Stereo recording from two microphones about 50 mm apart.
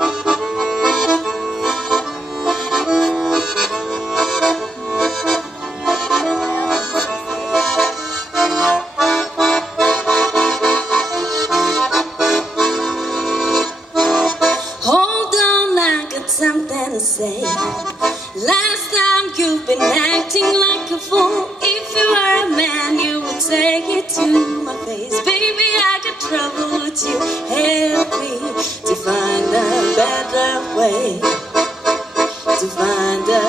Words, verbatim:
Something to say. Last time you've been acting like a fool. If you were a man, you would say it to my face. Baby, I got trouble. Would you help me to find a better way? To find a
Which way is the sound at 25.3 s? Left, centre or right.
Centre.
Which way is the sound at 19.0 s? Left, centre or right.
Centre.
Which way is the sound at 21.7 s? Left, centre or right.
Centre.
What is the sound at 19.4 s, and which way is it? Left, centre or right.
Music, centre.